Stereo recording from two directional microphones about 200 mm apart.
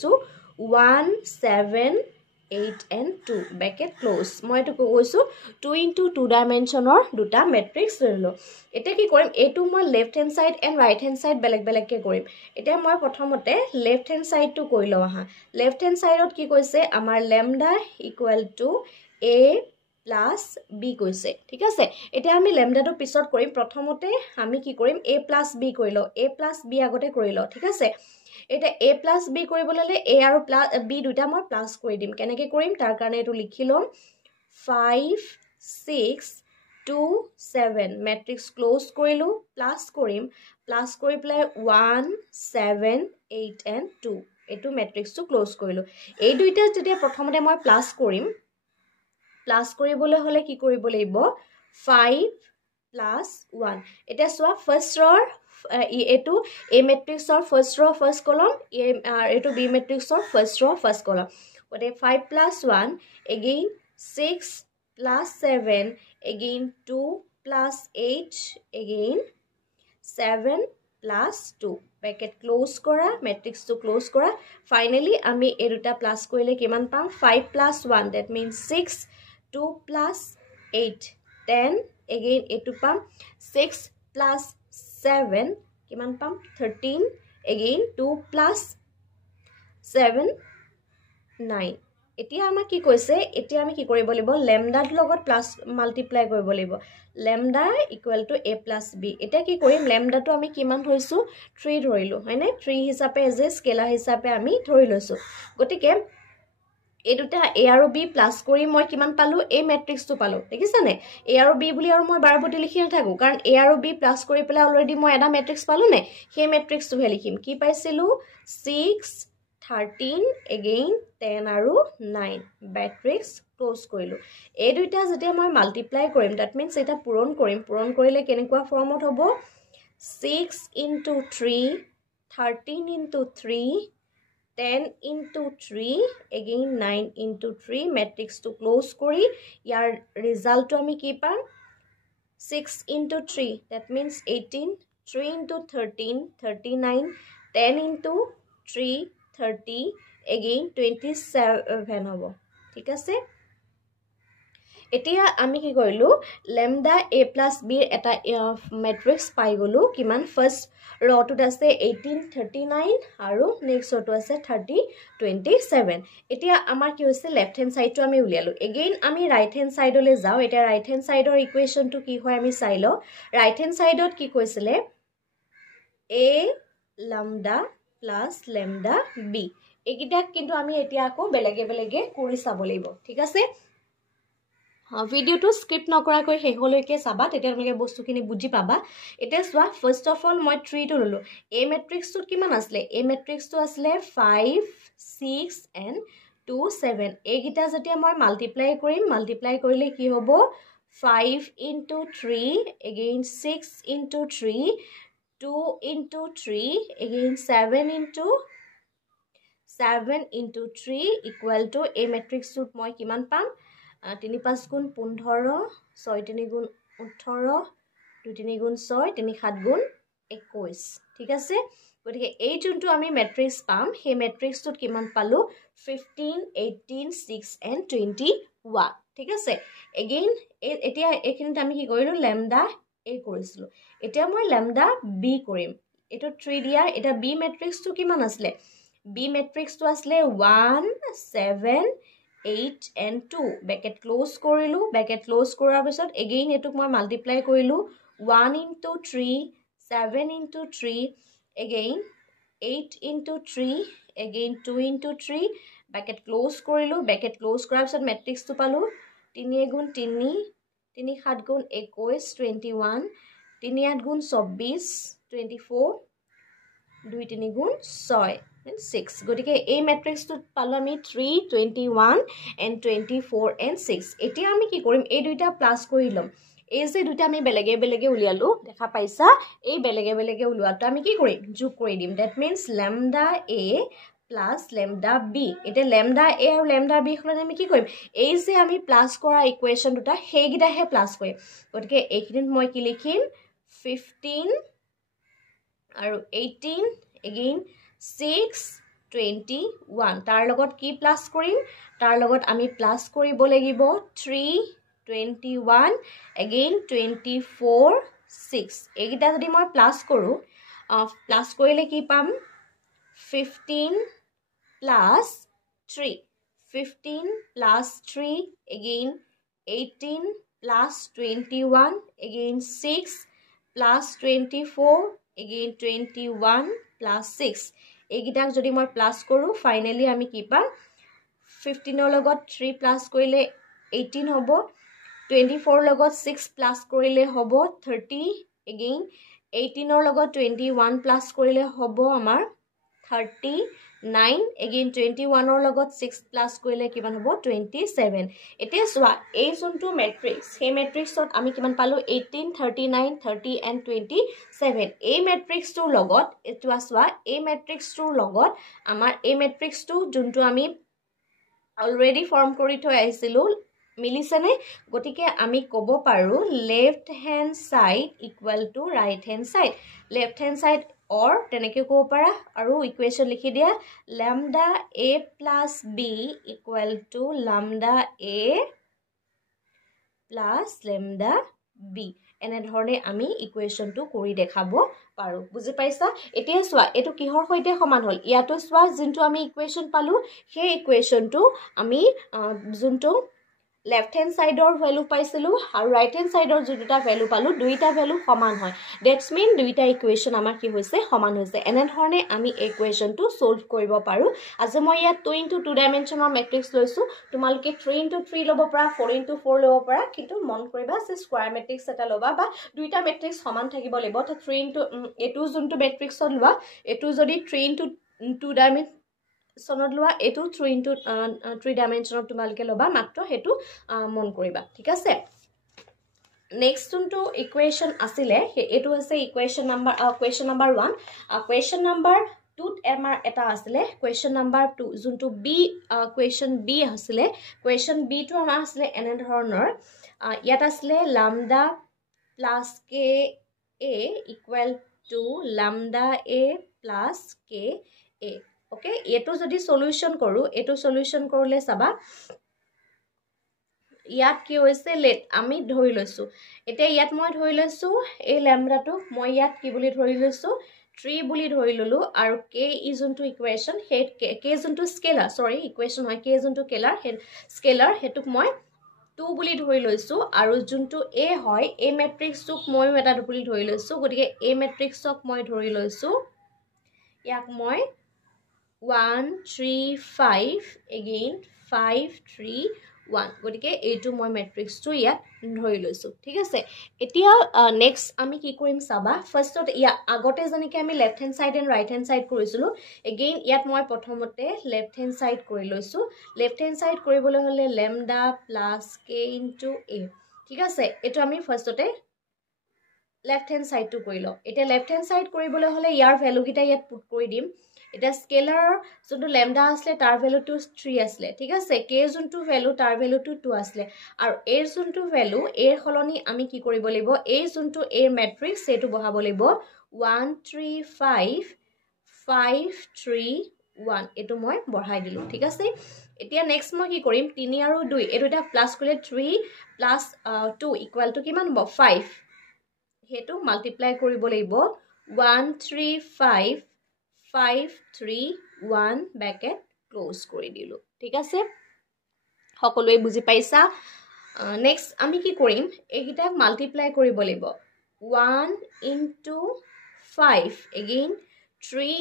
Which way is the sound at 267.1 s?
45° left (ahead or behind).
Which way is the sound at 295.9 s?
45° left (ahead or behind).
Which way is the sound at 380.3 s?
40° left (ahead or behind).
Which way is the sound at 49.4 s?
45° left (ahead or behind).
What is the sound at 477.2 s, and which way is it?
A woman's voice, 55° left (ahead or behind).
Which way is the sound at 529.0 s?
50° left (ahead or behind).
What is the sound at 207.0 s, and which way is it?
A woman's voice, 45° left (ahead or behind).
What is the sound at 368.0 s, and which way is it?
A woman's voice, 40° left (ahead or behind).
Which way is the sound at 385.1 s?
25° left (ahead or behind).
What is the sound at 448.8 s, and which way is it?
A woman's voice, 55° left (ahead or behind).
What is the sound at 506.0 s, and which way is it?
A woman's voice, 50° left (ahead or behind).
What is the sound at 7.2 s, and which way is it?
A woman's voice, 45° left (ahead or behind).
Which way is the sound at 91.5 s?
40° left (ahead or behind).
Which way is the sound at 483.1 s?
55° left (ahead or behind).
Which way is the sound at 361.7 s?
45° left (ahead or behind).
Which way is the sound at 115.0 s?
40° left (ahead or behind).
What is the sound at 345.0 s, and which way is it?
A woman's voice, 45° left (ahead or behind).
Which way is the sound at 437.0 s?
50° left (ahead or behind).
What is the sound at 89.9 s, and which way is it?
A woman's voice, 45° left (ahead or behind).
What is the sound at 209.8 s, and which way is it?
A woman's voice, 45° left (ahead or behind).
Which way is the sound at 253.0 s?
45° left (ahead or behind).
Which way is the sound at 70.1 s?
45° left (ahead or behind).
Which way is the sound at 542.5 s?
25° left (ahead or behind).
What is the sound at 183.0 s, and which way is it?
A woman's voice, 50° left (ahead or behind).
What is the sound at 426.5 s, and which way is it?
Speech, 50° left (ahead or behind).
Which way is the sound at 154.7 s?
45° left (ahead or behind).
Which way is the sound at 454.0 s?
55° left (ahead or behind).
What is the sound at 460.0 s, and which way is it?
A woman's voice, 55° left (ahead or behind).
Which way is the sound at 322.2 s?
45° left (ahead or behind).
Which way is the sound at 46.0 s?
45° left (ahead or behind).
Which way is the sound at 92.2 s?
45° left (ahead or behind).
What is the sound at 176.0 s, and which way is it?
A woman's voice, 45° left (ahead or behind).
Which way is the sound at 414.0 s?
20° left (ahead or behind).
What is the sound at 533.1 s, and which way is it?
Speech, 50° left (ahead or behind).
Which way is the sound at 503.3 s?
50° left (ahead or behind).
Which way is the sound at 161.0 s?
45° left (ahead or behind).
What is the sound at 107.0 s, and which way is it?
A woman's voice, 45° left (ahead or behind).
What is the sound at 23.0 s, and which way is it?
Speech, 45° left (ahead or behind).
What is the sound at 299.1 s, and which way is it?
A woman's voice, 45° left (ahead or behind).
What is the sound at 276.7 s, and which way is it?
A woman's voice, 45° left (ahead or behind).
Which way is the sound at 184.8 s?
20° left (ahead or behind).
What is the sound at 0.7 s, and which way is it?
A woman's voice, 45° left (ahead or behind).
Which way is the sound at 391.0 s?
40° left (ahead or behind).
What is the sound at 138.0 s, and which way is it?
A woman's voice, 45° left (ahead or behind).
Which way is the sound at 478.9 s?
55° left (ahead or behind).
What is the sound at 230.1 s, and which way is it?
A woman's voice, 45° left (ahead or behind).